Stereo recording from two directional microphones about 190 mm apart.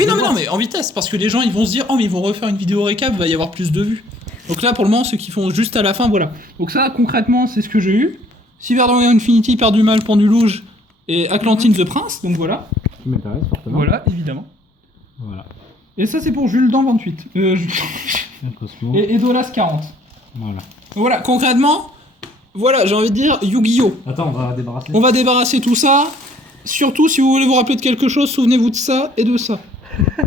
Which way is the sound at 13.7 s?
55° right (ahead or behind).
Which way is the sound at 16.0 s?
40° right (ahead or behind).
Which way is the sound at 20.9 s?
40° right (ahead or behind).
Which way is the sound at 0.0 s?
20° right (ahead or behind).